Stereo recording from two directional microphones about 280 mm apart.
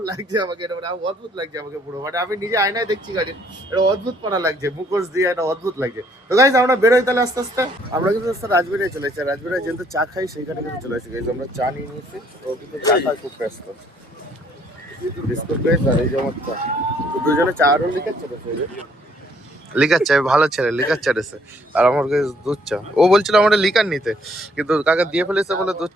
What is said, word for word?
লাগছে আমাকে, এটা মানে অদ্ভুত লাগছে আমাকে পুরো, মানে আমি নিজে আয়নায় দেখছি গাড়ির, এটা অদ্ভুত পানা লাগছে, মুখোশ দিয়ে এটা অদ্ভুত লাগছে। তো গাইজ আমরা বেরোই তাহলে আস্তে আস্তে। আমরা কিন্তু রাজবাড়িয়ে চলে এসেছি, রাজবাড়িয়ে যেহেতু চা খাই সেইখানে কিন্তু চলে এসেছি গাইজ, আমরা চা নিয়ে নিয়েছি। তো কিন্তু চা খাই খুব ব্যস্ত, বিস্কুট পেয়েছে আর এই যে আমার চা, দুজনে চা আরও লিখাচ্ছে লিকার চা, ভালো ছেলে লিকার চা এসে, আর আমার দুধ চা। ও বলছিল আমার লিকার নিতে, কিন্তু কাকা দিয়ে ফেলেছে বলে দুধ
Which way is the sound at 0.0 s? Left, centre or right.
Centre.